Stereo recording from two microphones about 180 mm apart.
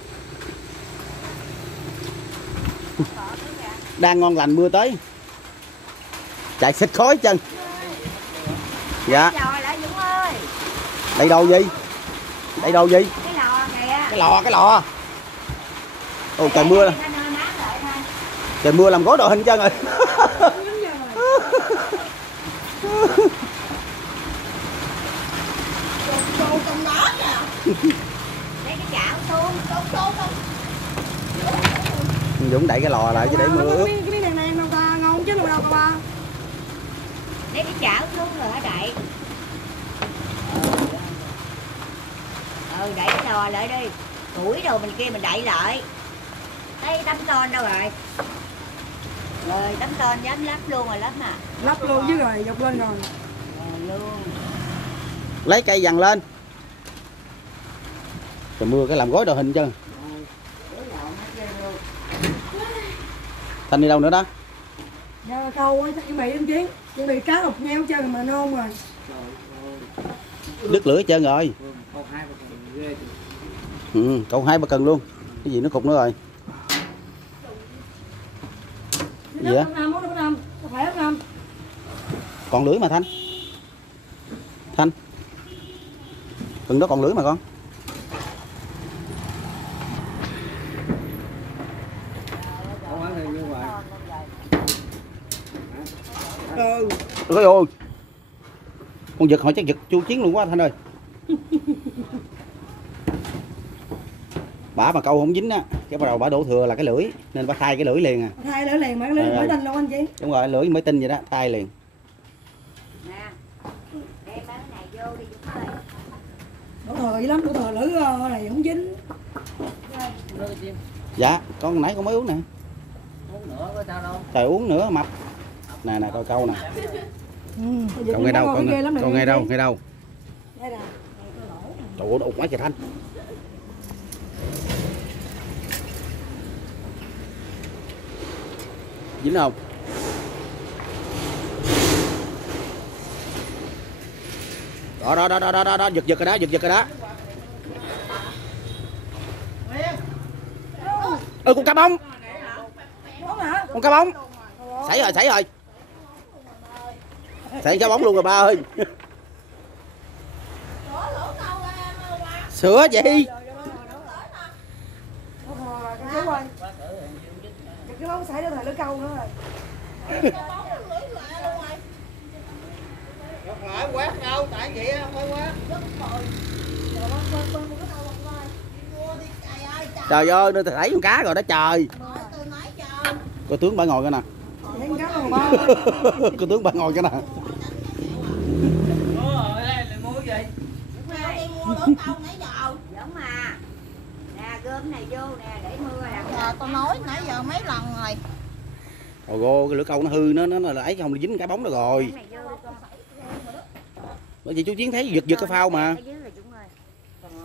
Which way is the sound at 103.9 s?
35° right (ahead or behind).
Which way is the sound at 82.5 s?
35° left (ahead or behind).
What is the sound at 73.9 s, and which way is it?
Speech, 30° left (ahead or behind).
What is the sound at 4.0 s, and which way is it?
Speech, 35° left (ahead or behind).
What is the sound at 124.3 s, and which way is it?
Speech, 40° right (ahead or behind).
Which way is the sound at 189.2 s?
15° right (ahead or behind).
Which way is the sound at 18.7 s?
15° left (ahead or behind).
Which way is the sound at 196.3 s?
25° right (ahead or behind).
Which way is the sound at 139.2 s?
25° right (ahead or behind).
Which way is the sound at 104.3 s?
40° right (ahead or behind).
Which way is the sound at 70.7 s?
30° left (ahead or behind).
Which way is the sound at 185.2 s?
30° right (ahead or behind).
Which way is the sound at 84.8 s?
30° left (ahead or behind).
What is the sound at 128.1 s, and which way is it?
Speech, 60° right (ahead or behind).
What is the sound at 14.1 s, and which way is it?
Speech, 35° left (ahead or behind).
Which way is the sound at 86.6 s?
20° left (ahead or behind).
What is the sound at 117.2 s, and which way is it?
Speech, 40° right (ahead or behind).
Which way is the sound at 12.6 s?
10° left (ahead or behind).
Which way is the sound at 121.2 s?
30° right (ahead or behind).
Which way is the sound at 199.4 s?
50° right (ahead or behind).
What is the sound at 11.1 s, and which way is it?
Speech, 20° left (ahead or behind).